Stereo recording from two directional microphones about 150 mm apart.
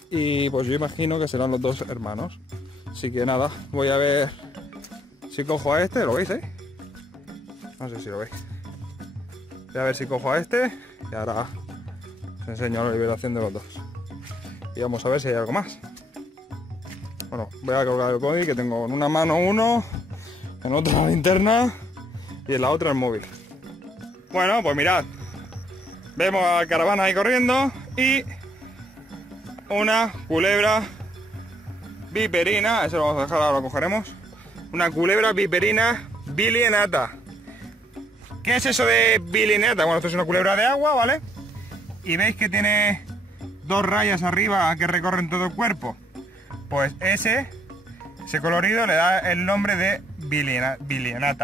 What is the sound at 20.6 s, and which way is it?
Speech, 50° left (ahead or behind).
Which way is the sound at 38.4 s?
Centre (ahead or behind).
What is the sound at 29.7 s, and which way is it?
Speech, centre (ahead or behind).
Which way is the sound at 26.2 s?
Centre (ahead or behind).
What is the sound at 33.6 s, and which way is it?
Speech, 15° left (ahead or behind).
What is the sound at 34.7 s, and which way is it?
A man's voice, 5° left (ahead or behind).